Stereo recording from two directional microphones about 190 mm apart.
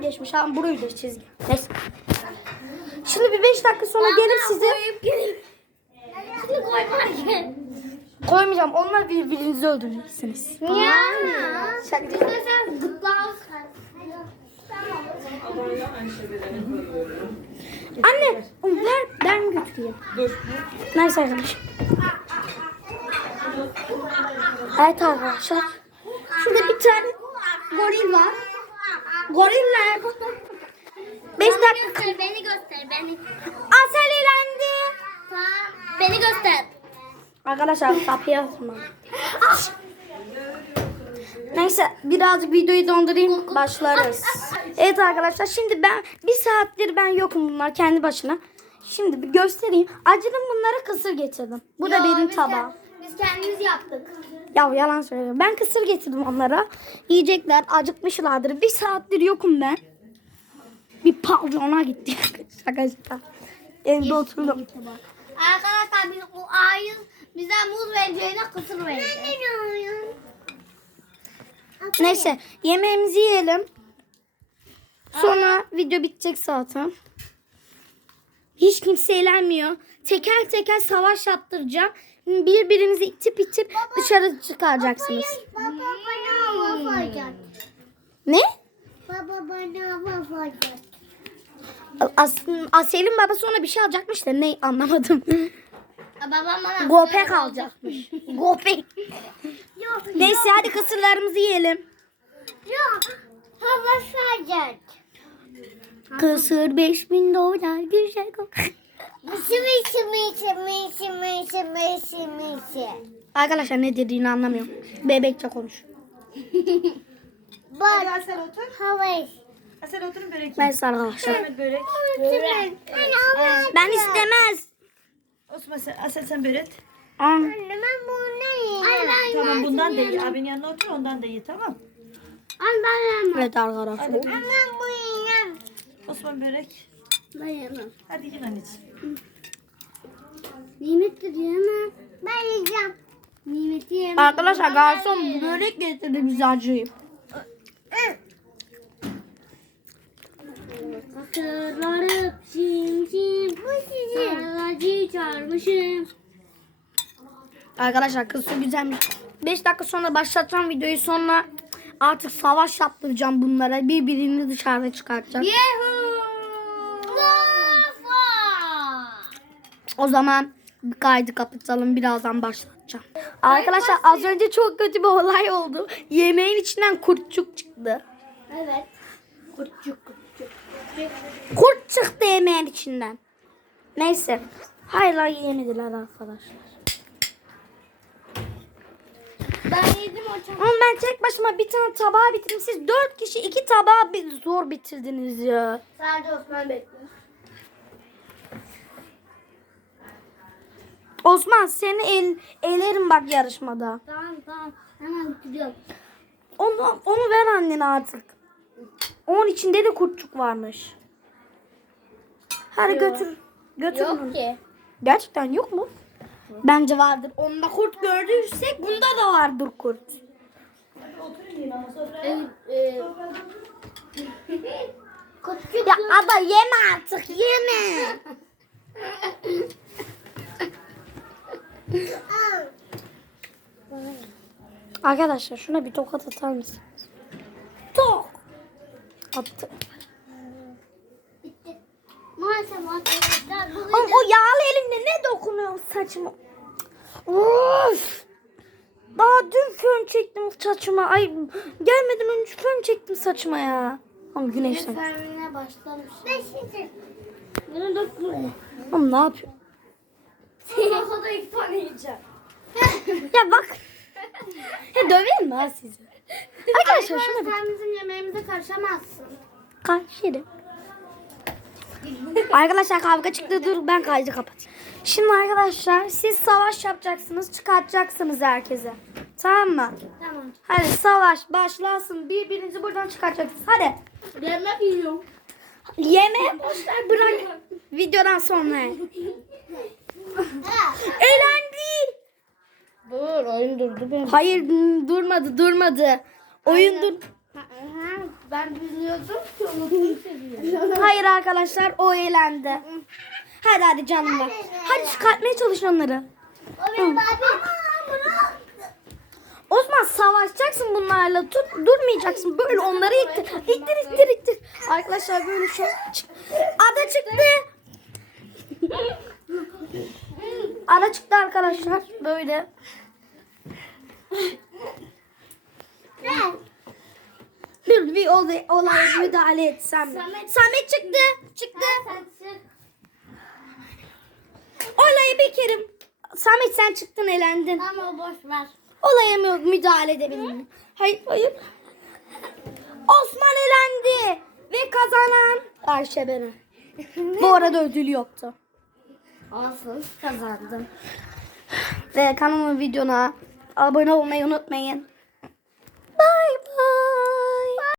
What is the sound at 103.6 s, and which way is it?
Child singing, 35° right (ahead or behind).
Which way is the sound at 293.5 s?
25° right (ahead or behind).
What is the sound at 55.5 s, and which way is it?
A woman's voice, 25° right (ahead or behind).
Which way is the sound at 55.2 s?
10° right (ahead or behind).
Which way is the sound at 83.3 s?
5° right (ahead or behind).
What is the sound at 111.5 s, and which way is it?
Speech, 15° right (ahead or behind).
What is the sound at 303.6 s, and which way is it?
A child's voice, 35° right (ahead or behind).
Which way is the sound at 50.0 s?
Centre (ahead or behind).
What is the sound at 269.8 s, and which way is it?
A woman's voice, 5° left (ahead or behind).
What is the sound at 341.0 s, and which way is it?
A woman's voice, 30° right (ahead or behind).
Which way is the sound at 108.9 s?
10° left (ahead or behind).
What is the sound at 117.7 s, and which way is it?
A child's voice, 20° right (ahead or behind).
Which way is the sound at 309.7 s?
10° right (ahead or behind).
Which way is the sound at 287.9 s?
65° right (ahead or behind).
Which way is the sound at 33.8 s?
5° left (ahead or behind).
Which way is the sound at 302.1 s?
15° right (ahead or behind).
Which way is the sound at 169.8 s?
Centre (ahead or behind).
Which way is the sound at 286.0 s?
35° right (ahead or behind).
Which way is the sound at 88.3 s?
30° left (ahead or behind).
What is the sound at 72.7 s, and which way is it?
A woman's voice, 15° right (ahead or behind).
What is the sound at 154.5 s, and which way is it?
A woman's voice, 15° right (ahead or behind).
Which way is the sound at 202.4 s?
5° right (ahead or behind).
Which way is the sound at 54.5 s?
10° left (ahead or behind).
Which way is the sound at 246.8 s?
10° right (ahead or behind).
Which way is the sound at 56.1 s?
15° right (ahead or behind).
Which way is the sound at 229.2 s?
20° left (ahead or behind).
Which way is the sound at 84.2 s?
25° right (ahead or behind).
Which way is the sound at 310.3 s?
15° left (ahead or behind).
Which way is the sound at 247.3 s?
15° right (ahead or behind).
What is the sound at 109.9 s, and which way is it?
Child singing, 20° right (ahead or behind).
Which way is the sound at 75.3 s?
10° right (ahead or behind).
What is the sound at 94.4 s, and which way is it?
Speech, 20° left (ahead or behind).